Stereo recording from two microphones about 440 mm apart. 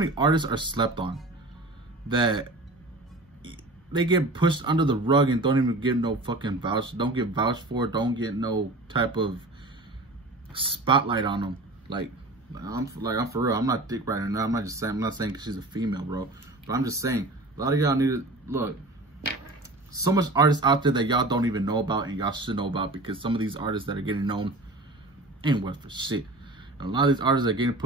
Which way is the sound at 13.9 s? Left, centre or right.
Centre.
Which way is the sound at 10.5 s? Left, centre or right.
Centre.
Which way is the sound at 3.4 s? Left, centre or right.
Centre.